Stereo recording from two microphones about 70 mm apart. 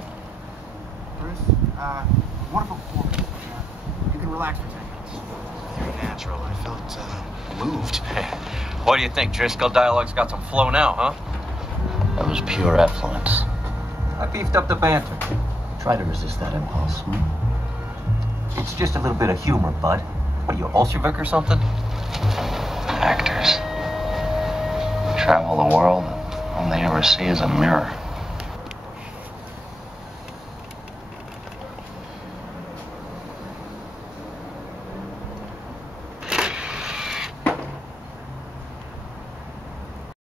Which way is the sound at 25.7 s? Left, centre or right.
Centre.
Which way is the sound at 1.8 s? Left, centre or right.
Right.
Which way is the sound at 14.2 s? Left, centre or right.
Right.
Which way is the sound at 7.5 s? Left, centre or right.
Centre.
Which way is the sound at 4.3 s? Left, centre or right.
Right.